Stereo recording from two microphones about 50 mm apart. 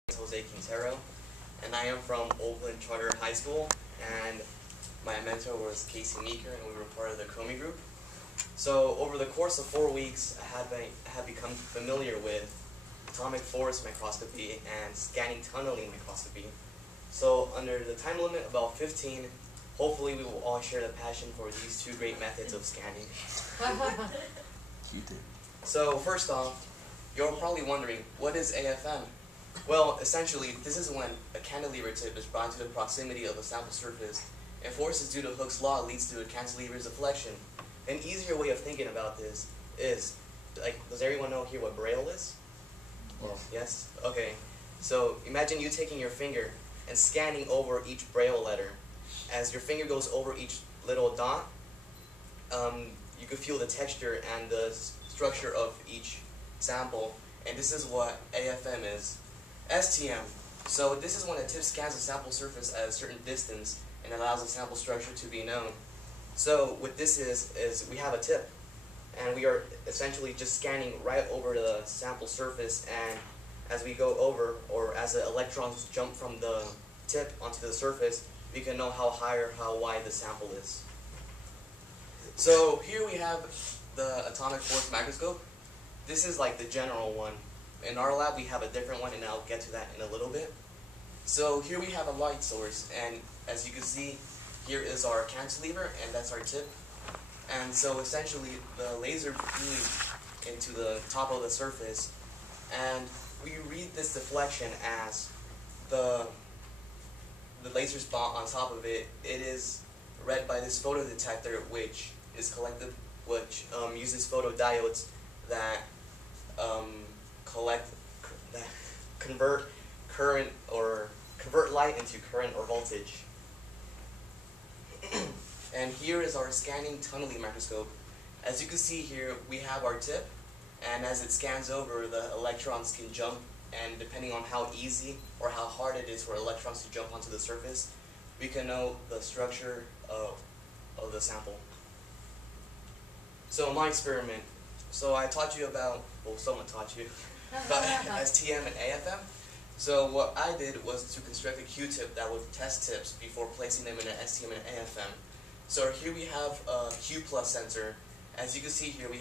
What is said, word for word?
Jose Quintero, and I am from Oakland Charter High School, and my mentor was Casey Meeker, and we were part of the Chromie group. So over the course of four weeks, I have, been, I have become familiar with atomic force microscopy and scanning tunneling microscopy. So under the time limit, about fifteen, hopefully we will all share the passion for these two great methods of scanning. So first off, you're probably wondering, what is A F M? Well, essentially, this is when a cantilever tip is brought to the proximity of a sample surface, and forces due to Hooke's law leads to a cantilever's deflection. An easier way of thinking about this is, like, does everyone know here what braille is? Yes. Yes? Okay. So imagine you taking your finger and scanning over each braille letter. As your finger goes over each little dot, um, you can feel the texture and the structure of each sample, and this is what A F M is. S T M. So this is when a tip scans a sample surface at a certain distance and allows the sample structure to be known. So what this is, is we have a tip, and we are essentially just scanning right over the sample surface, and as we go over, or as the electrons jump from the tip onto the surface, we can know how high or how wide the sample is. So here we have the atomic force microscope. This is like the general one. In our lab we have a different one, and I'll get to that in a little bit. So here we have a light source, and as you can see, here is our cantilever, and that's our tip. And so essentially the laser beams into the top of the surface, and we read this deflection as the the laser spot on top of it. It is read by this photodetector, which is collected, which um, uses photodiodes that um, collect, that convert current or convert light into current or voltage. And here is our scanning tunneling microscope. As you can see here, we have our tip, and as it scans over, the electrons can jump, and depending on how easy or how hard it is for electrons to jump onto the surface, we can know the structure of, of the sample. So my experiment. So I taught you about, well, someone taught you about S T M and A F M. So what I did was to construct a Q-tip that would test tips before placing them in an S T M and an A F M. So here we have a Q plus sensor. As you can see here, we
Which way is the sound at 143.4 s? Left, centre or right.
Centre.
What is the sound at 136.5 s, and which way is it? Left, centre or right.
Music, centre.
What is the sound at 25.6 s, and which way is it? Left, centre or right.
Speech, centre.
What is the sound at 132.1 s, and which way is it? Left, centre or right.
Speech, centre.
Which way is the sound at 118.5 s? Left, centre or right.
Centre.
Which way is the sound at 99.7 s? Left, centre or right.
Right.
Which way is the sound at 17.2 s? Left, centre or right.
Centre.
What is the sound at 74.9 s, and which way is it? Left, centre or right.
Speech, centre.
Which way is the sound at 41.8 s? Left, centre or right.
Centre.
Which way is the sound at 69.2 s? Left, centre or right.
Centre.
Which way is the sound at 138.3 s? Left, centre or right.
Centre.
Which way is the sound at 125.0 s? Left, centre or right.
Centre.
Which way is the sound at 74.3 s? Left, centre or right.
Centre.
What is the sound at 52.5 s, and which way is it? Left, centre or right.
Speech, centre.